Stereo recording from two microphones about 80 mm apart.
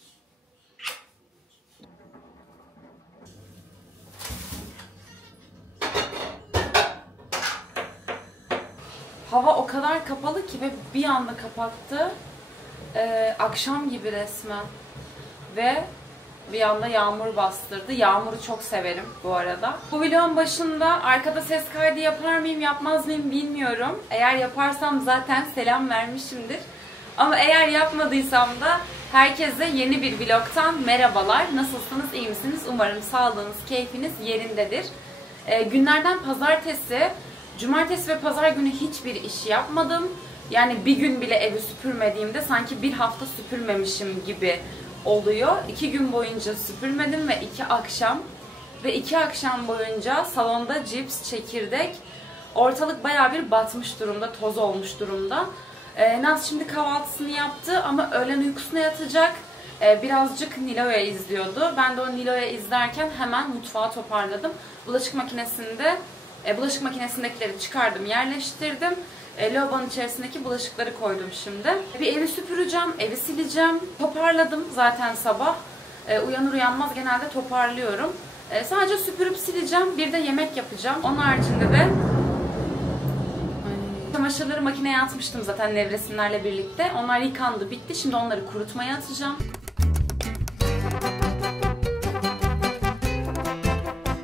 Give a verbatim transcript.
Hava o kadar kapalı ki ve bir anda kapattı. Ee, akşam gibi resmen. Ve bir anda yağmur bastırdı. Yağmuru çok severim bu arada. Bu vlogun başında arkada ses kaydı yapar mıyım yapmaz mıyım bilmiyorum. Eğer yaparsam zaten selam vermişimdir. Ama eğer yapmadıysam da herkese yeni bir vlogtan merhabalar. Nasılsınız, iyi misiniz? Umarım sağlığınız, keyfiniz yerindedir. Ee, günlerden pazartesi, cumartesi ve pazar günü hiçbir iş yapmadım. Yani bir gün bile evi süpürmediğimde sanki bir hafta süpürmemişim gibi oluyor. İki gün boyunca süpürmedim ve iki akşam ve iki akşam boyunca salonda cips, çekirdek, ortalık bayağı bir batmış durumda, toz olmuş durumda. Ee, Naz şimdi kahvaltısını yaptı ama öğlen uykusuna yatacak. Ee, birazcık Nilo'ya izliyordu. Ben de o Nilo'ya izlerken hemen mutfağı toparladım. Bulaşık makinesinde e, bulaşık makinesindekileri çıkardım, yerleştirdim. E, lavabonun içerisindeki bulaşıkları koydum şimdi. Bir evi süpüreceğim, evi sileceğim. Toparladım zaten sabah. E, uyanır uyanmaz genelde toparlıyorum. E, sadece süpürüp sileceğim. Bir de yemek yapacağım. Onun haricinde de çamaşırları makineye atmıştım zaten nevresimlerle birlikte. Onlar yıkandı, bitti. Şimdi onları kurutmaya atacağım.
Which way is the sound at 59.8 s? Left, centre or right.
Centre.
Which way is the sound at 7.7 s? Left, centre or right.
Right.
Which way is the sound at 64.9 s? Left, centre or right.
Centre.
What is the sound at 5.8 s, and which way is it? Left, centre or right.
Dishes, right.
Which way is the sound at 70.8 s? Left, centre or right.
Centre.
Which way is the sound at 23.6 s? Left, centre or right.
Centre.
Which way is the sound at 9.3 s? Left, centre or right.
Centre.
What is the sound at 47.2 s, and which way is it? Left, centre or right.
A woman's voice, centre.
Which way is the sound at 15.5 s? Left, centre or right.
Centre.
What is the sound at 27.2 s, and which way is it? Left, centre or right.
A woman's voice, centre.